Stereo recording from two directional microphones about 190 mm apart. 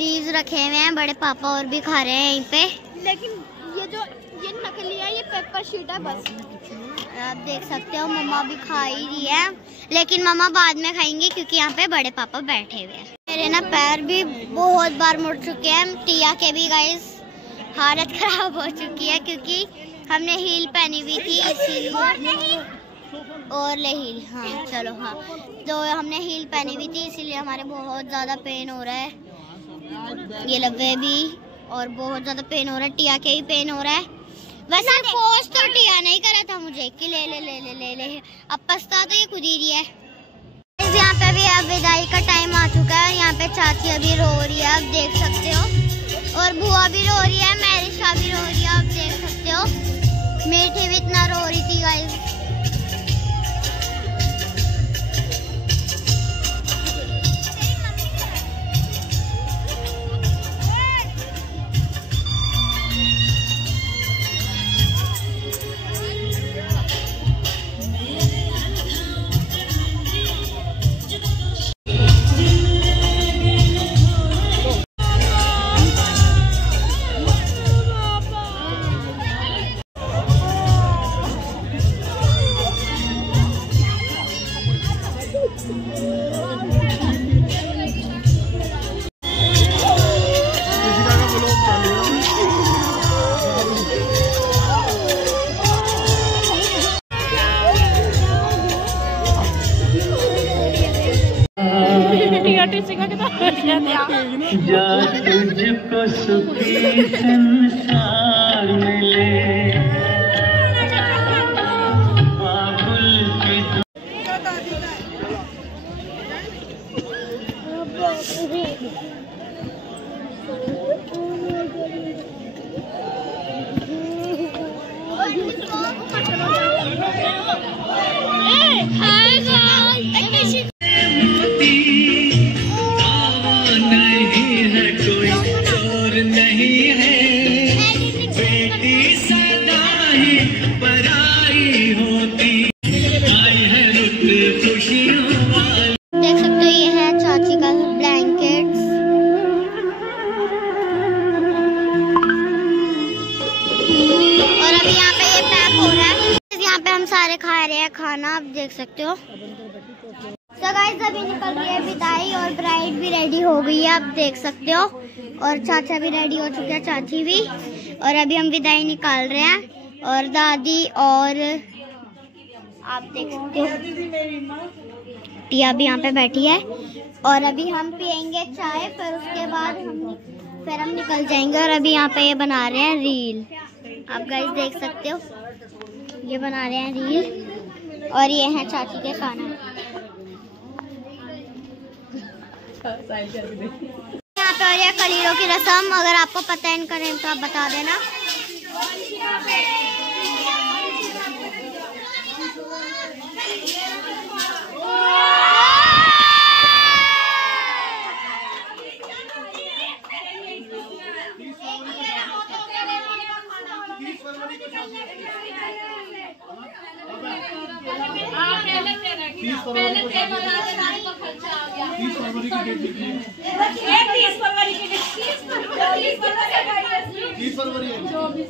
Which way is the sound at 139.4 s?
45° left (ahead or behind).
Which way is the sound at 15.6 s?
15° left (ahead or behind).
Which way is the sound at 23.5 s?
30° left (ahead or behind).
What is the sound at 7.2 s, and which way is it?
A child's voice, 10° left (ahead or behind).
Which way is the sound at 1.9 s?
5° right (ahead or behind).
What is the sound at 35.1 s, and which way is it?
A child's voice, 35° left (ahead or behind).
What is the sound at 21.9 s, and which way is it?
Speech, 15° right (ahead or behind).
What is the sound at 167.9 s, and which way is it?
A woman's voice, 5° right (ahead or behind).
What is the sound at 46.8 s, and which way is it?
Music, 15° left (ahead or behind).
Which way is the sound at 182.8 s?
5° left (ahead or behind).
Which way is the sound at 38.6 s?
30° left (ahead or behind).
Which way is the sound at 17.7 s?
10° left (ahead or behind).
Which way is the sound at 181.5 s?
5° left (ahead or behind).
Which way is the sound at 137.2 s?
60° left (ahead or behind).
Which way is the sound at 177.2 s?
10° left (ahead or behind).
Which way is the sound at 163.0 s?
30° left (ahead or behind).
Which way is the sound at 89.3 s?
40° left (ahead or behind).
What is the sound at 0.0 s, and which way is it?
Speech, 20° right (ahead or behind).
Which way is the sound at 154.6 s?
Centre (ahead or behind).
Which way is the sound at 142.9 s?
30° right (ahead or behind).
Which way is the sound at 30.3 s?
30° left (ahead or behind).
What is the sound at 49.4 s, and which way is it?
Music, 15° left (ahead or behind).